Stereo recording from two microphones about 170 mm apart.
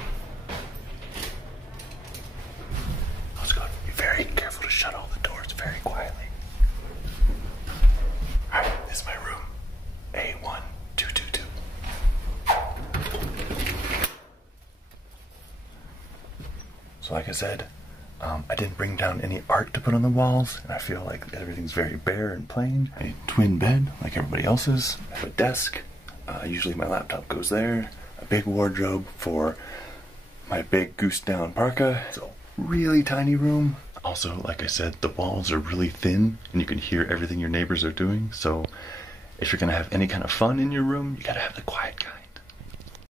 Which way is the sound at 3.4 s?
15° left (ahead or behind).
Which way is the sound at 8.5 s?
15° left (ahead or behind).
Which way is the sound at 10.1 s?
15° left (ahead or behind).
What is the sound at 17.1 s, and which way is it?
Speech, 15° left (ahead or behind).